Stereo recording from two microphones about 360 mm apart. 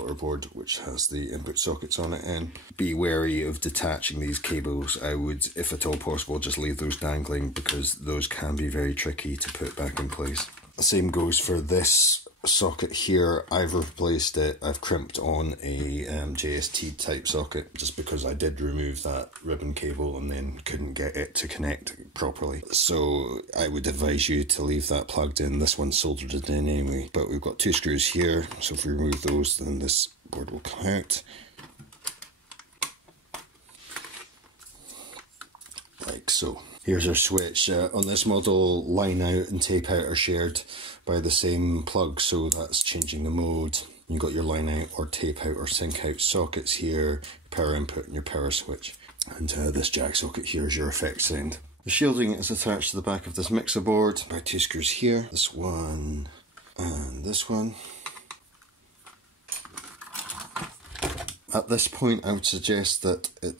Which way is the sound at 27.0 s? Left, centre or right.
Centre.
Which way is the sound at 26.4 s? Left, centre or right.
Right.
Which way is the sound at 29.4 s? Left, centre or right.
Centre.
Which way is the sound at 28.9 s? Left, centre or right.
Right.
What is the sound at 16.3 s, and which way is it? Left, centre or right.
Speech, centre.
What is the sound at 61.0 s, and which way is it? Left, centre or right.
Speech, centre.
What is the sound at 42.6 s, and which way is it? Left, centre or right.
Speech, centre.